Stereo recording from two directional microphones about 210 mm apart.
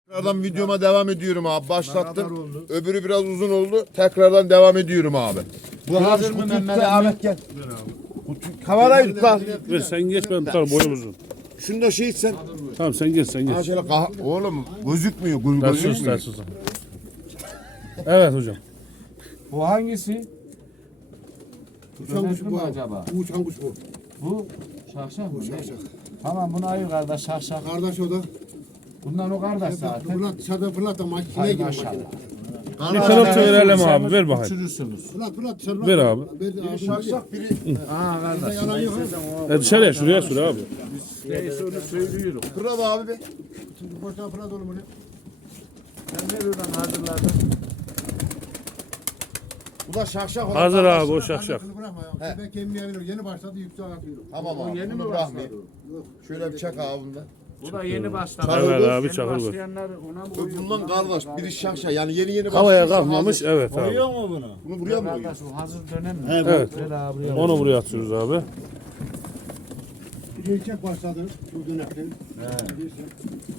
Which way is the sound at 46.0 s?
15° right (ahead or behind).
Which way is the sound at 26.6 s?
20° right (ahead or behind).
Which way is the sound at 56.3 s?
15° right (ahead or behind).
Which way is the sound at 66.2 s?
40° right (ahead or behind).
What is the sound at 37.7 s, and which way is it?
Speech, 25° right (ahead or behind).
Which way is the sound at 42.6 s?
20° right (ahead or behind).